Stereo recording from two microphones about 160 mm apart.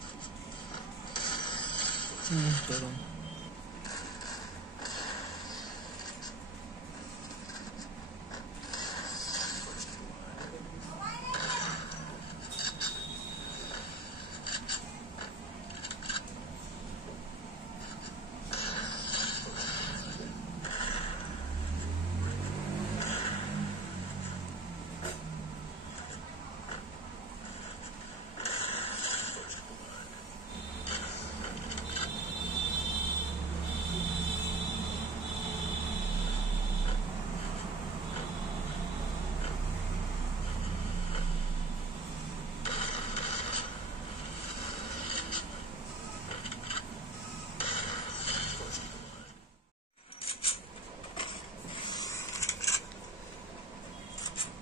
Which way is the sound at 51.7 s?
25° left (ahead or behind).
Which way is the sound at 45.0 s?
30° left (ahead or behind).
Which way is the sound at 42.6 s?
40° left (ahead or behind).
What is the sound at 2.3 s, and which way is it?
Speech, 10° left (ahead or behind).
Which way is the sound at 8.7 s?
25° left (ahead or behind).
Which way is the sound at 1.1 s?
30° left (ahead or behind).